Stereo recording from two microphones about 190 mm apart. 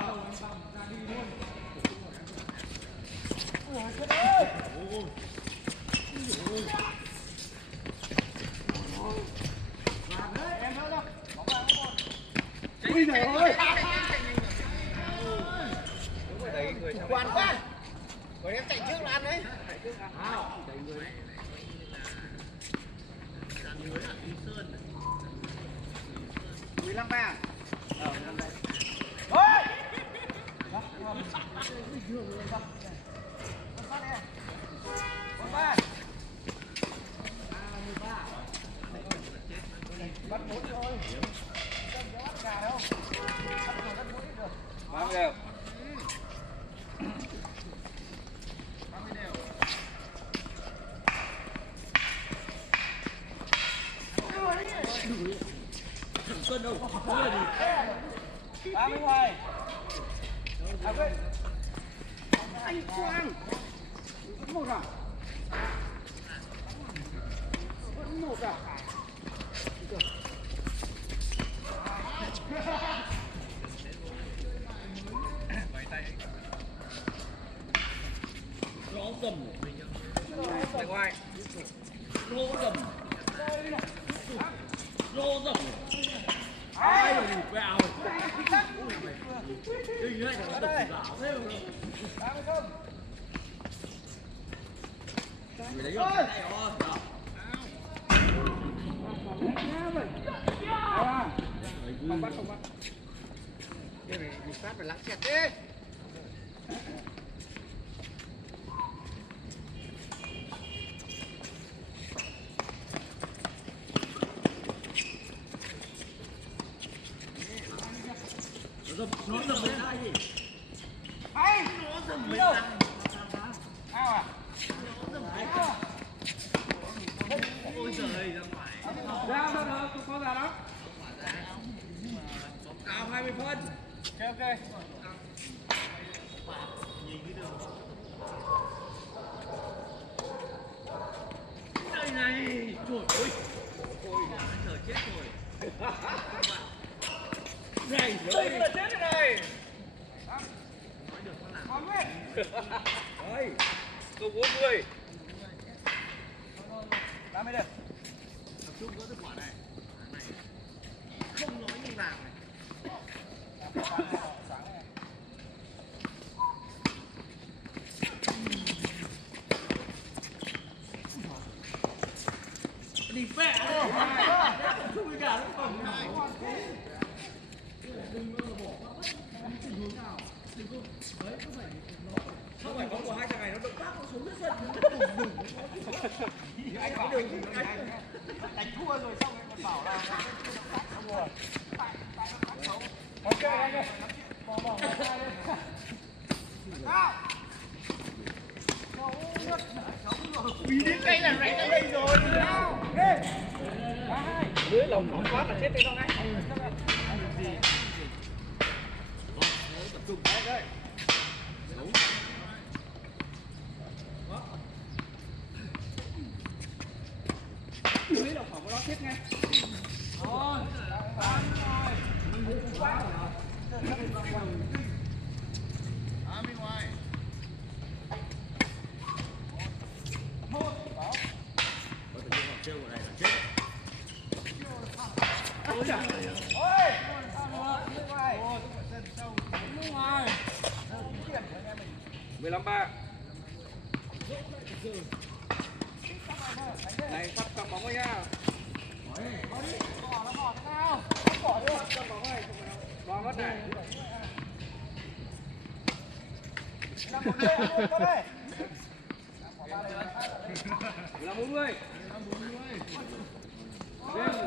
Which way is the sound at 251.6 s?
5° left (ahead or behind).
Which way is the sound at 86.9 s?
25° left (ahead or behind).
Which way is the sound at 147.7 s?
10° left (ahead or behind).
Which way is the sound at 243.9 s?
5° left (ahead or behind).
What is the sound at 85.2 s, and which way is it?
Basketball bounce, 30° left (ahead or behind).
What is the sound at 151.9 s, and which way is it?
Speech, 5° left (ahead or behind).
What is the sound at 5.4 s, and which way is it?
Run, 10° left (ahead or behind).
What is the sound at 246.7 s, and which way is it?
Speech, 10° left (ahead or behind).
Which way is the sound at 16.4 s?
5° left (ahead or behind).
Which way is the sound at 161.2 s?
5° left (ahead or behind).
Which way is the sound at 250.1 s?
30° left (ahead or behind).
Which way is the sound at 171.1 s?
10° left (ahead or behind).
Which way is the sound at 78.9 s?
30° left (ahead or behind).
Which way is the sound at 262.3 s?
10° left (ahead or behind).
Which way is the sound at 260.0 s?
5° left (ahead or behind).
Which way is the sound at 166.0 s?
5° left (ahead or behind).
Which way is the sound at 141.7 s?
5° left (ahead or behind).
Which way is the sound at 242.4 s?
5° left (ahead or behind).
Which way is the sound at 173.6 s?
10° left (ahead or behind).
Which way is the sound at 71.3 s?
5° left (ahead or behind).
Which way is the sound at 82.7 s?
10° left (ahead or behind).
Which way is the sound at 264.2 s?
10° left (ahead or behind).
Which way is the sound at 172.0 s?
30° left (ahead or behind).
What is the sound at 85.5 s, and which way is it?
Basketball bounce, 10° left (ahead or behind).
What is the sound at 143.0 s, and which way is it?
Speech, 10° left (ahead or behind).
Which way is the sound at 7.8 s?
5° left (ahead or behind).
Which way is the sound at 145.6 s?
10° left (ahead or behind).